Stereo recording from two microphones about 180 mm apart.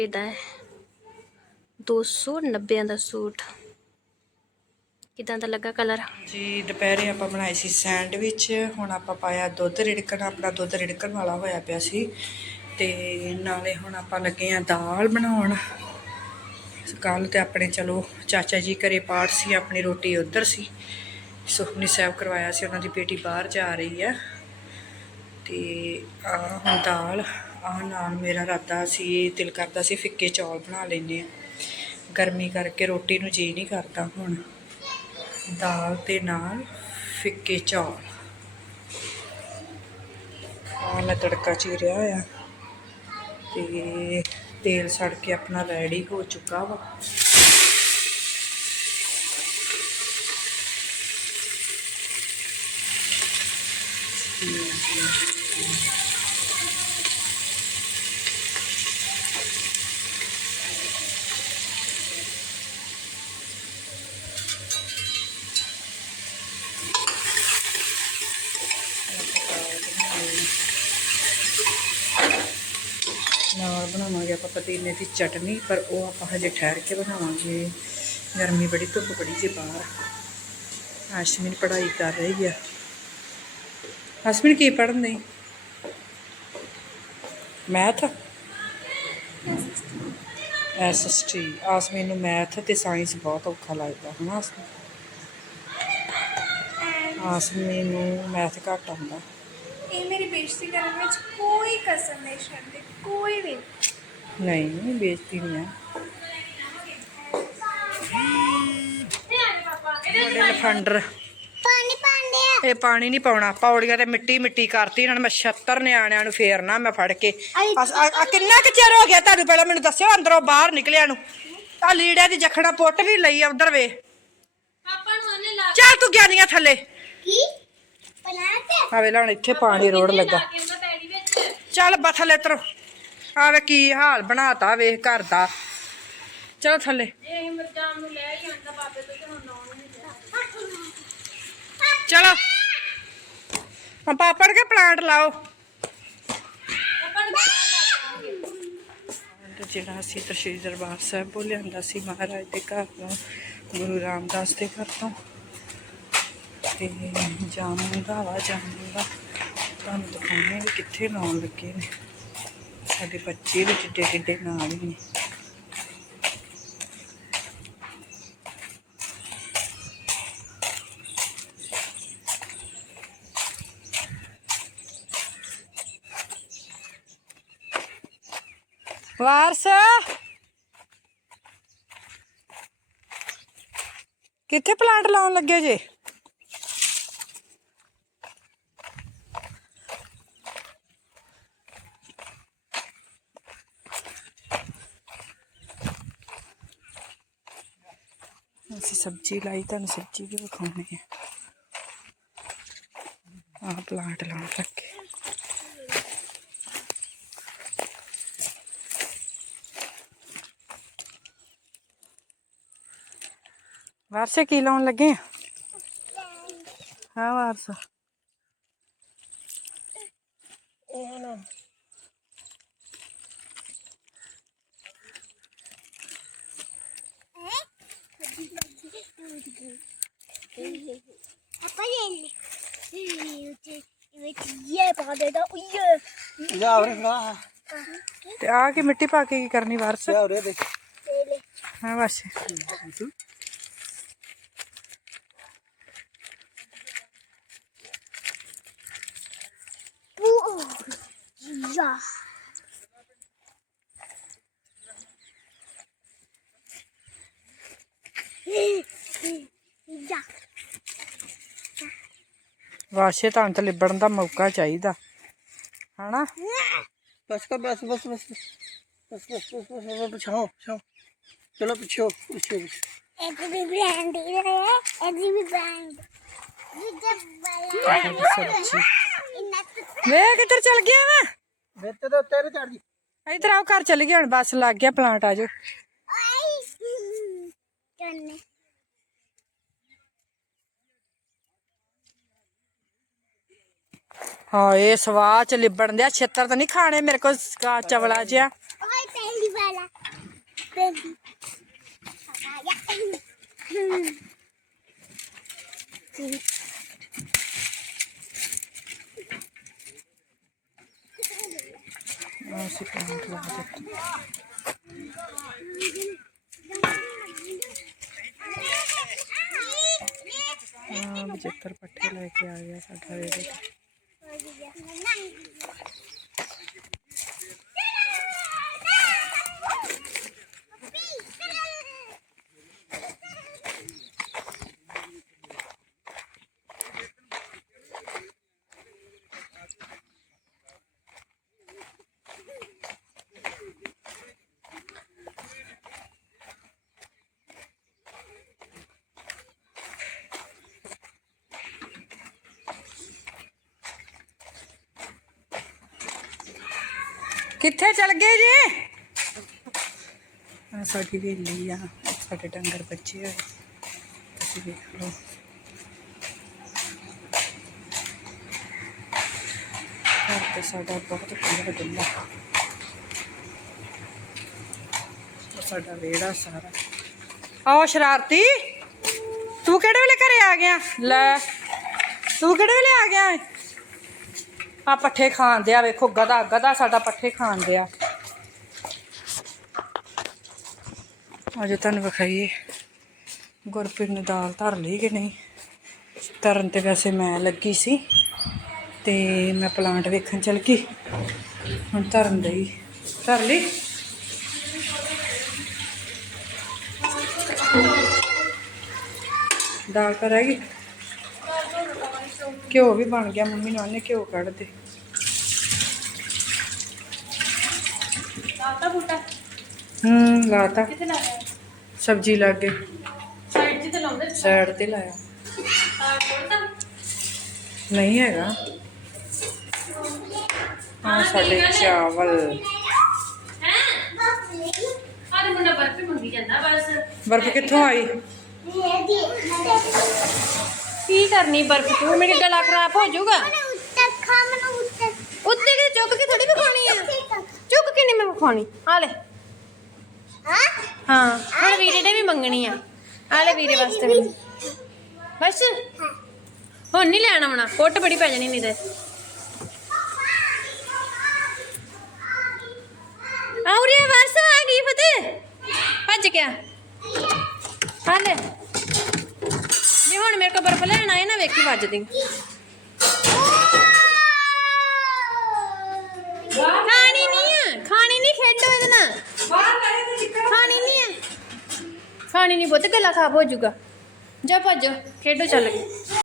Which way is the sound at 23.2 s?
Centre (ahead or behind).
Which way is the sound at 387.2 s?
10° right (ahead or behind).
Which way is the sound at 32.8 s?
5° right (ahead or behind).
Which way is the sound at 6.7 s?
5° right (ahead or behind).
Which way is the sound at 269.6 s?
15° left (ahead or behind).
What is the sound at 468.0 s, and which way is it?
Speech, 10° right (ahead or behind).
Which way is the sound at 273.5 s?
15° right (ahead or behind).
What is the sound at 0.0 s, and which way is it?
Speech, 5° right (ahead or behind).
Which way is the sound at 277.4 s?
55° left (ahead or behind).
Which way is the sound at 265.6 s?
15° right (ahead or behind).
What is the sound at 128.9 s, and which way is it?
Speech, 20° right (ahead or behind).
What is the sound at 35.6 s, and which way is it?
Speech, 5° right (ahead or behind).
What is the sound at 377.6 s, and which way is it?
A woman's voice, centre (ahead or behind).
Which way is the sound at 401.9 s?
15° left (ahead or behind).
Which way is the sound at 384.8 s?
5° left (ahead or behind).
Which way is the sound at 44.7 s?
10° left (ahead or behind).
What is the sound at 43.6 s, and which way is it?
Speech, 55° left (ahead or behind).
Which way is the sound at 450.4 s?
5° left (ahead or behind).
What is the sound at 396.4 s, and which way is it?
Speech, centre (ahead or behind).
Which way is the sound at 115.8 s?
5° right (ahead or behind).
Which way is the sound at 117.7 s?
20° right (ahead or behind).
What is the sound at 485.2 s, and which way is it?
A woman's voice, 10° left (ahead or behind).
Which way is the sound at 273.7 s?
Centre (ahead or behind).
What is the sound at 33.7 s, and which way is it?
Speech, centre (ahead or behind).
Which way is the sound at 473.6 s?
10° left (ahead or behind).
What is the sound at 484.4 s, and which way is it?
A woman's voice, 25° left (ahead or behind).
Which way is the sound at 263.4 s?
15° right (ahead or behind).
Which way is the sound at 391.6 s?
15° right (ahead or behind).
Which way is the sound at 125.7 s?
Centre (ahead or behind).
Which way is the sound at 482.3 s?
10° left (ahead or behind).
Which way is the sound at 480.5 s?
15° left (ahead or behind).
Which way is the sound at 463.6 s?
10° left (ahead or behind).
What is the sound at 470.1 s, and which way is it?
A woman's voice, 5° right (ahead or behind).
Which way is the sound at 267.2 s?
Centre (ahead or behind).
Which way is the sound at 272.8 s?
30° right (ahead or behind).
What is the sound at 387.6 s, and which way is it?
Speech, 30° right (ahead or behind).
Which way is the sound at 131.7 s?
15° right (ahead or behind).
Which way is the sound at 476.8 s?
Centre (ahead or behind).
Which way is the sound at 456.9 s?
5° left (ahead or behind).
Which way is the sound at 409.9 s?
10° left (ahead or behind).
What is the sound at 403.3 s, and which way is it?
Speech, 5° left (ahead or behind).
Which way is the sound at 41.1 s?
5° left (ahead or behind).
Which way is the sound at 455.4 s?
15° left (ahead or behind).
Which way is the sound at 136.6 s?
30° right (ahead or behind).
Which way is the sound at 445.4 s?
10° left (ahead or behind).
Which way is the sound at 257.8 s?
5° left (ahead or behind).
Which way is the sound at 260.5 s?
Centre (ahead or behind).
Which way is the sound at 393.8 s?
15° right (ahead or behind).